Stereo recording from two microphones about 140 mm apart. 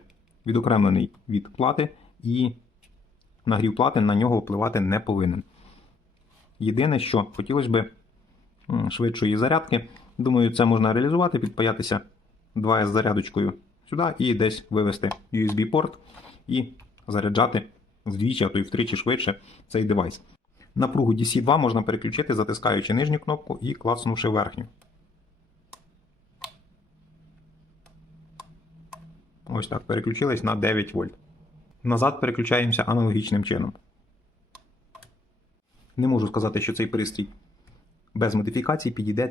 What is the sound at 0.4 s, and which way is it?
Speech, 45° left (ahead or behind).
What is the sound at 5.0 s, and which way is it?
Speech, 45° left (ahead or behind).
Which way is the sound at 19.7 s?
40° left (ahead or behind).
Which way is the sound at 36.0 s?
30° left (ahead or behind).